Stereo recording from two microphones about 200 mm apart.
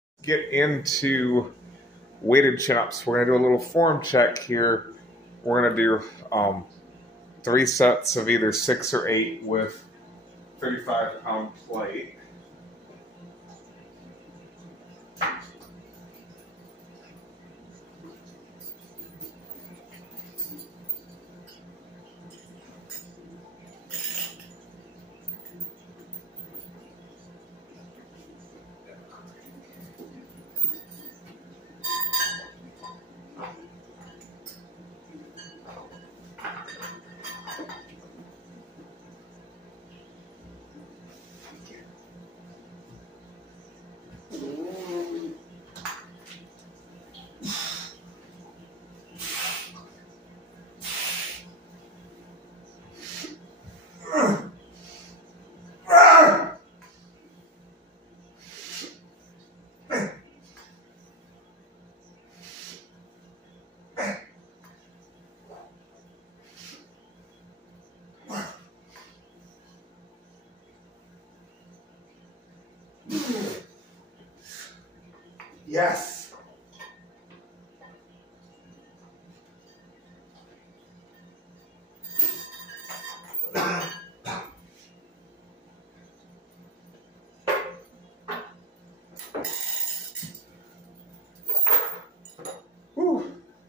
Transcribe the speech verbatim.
get into weighted chops. We're gonna do a little form check here. We're gonna do um, three sets of either six or eight with thirty-five pound plate. Yes. Whew.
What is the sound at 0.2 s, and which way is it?
Speech, 15° left (ahead or behind).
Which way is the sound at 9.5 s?
35° left (ahead or behind).